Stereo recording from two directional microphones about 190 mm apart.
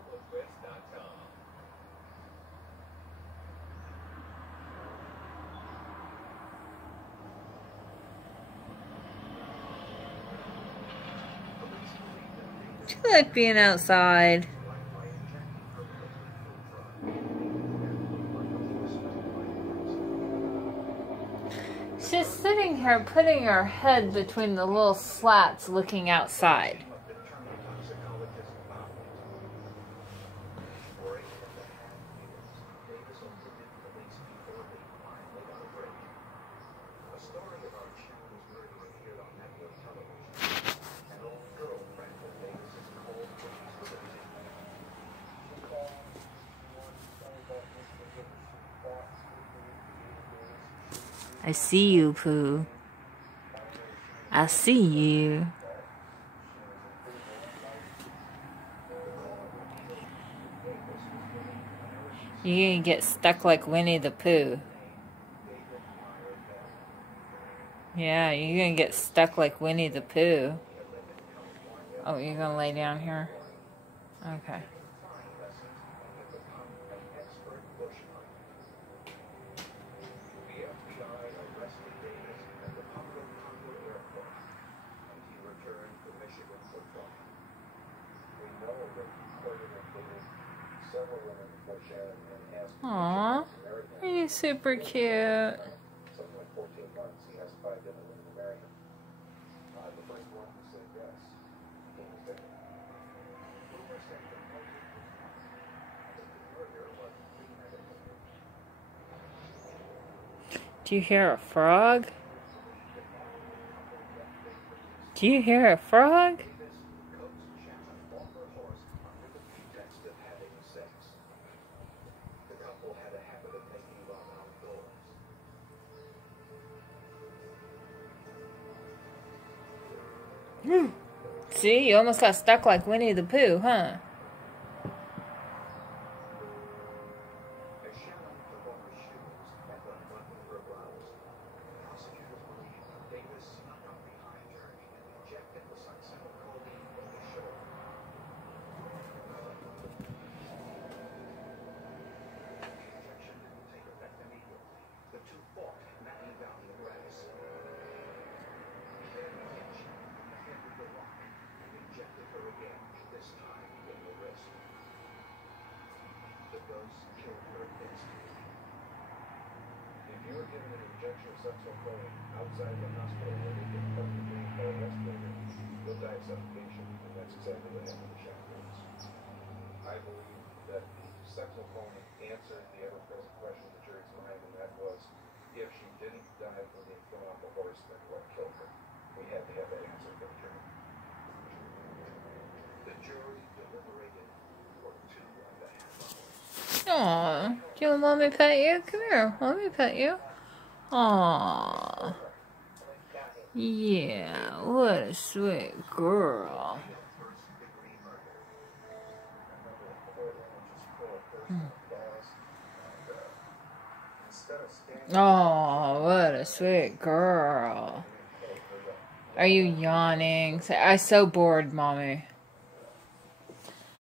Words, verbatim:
I like being outside. She's sitting here putting her head between the little slats looking outside. I see you, Pooh. I see you. You're gonna get stuck like Winnie the Pooh. Yeah, you're gonna get stuck like Winnie the Pooh. Oh, you're gonna lay down here? Okay. Aww, he's super cute. Do you hear a frog? Do you hear a frog? Hmm. See, you almost got stuck like Winnie the Pooh, huh? If you were given an injection of ceftriaxone outside the hospital where they get perfectly or respirator, you'll die of suffocation, and that's exactly what happened to Sharon. I believe that the ceftriaxone answered the ever-present question in the jury's mind, and that was, if she didn't die from being thrown off the horse, then what killed her? We had to have that answer for the jury. The jury deliberated for two and a half hours. Aww. Do you want mommy to pet you? Come here. Mommy to pet you. Aww. Yeah, what a sweet girl. Oh, what a sweet girl. Are you yawning? I'm so bored, mommy.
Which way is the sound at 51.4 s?
15° right (ahead or behind).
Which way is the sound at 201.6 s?
Centre (ahead or behind).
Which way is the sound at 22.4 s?
10° right (ahead or behind).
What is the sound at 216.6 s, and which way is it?
Speech, 10° right (ahead or behind).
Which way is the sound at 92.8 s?
5° right (ahead or behind).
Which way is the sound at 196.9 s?
Centre (ahead or behind).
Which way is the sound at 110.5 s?
15° right (ahead or behind).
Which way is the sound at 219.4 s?
5° right (ahead or behind).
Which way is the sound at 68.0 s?
Centre (ahead or behind).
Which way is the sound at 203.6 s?
Centre (ahead or behind).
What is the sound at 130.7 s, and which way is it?
A woman's voice, centre (ahead or behind).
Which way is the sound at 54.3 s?
15° right (ahead or behind).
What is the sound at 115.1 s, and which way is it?
Speech, 10° right (ahead or behind).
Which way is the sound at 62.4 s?
5° right (ahead or behind).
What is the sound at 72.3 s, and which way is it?
A woman's voice, centre (ahead or behind).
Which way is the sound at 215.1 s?
Centre (ahead or behind).